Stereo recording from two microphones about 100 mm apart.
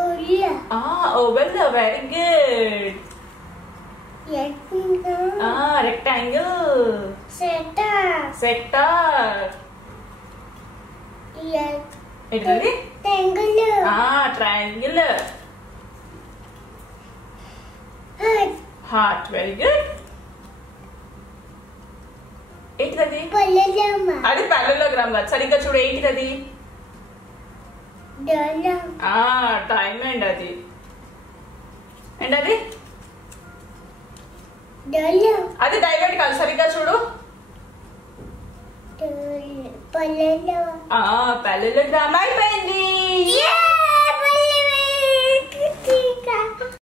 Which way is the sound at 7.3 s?
Centre (ahead or behind).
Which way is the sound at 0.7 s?
30° left (ahead or behind).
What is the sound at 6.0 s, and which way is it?
A woman's voice, 35° left (ahead or behind).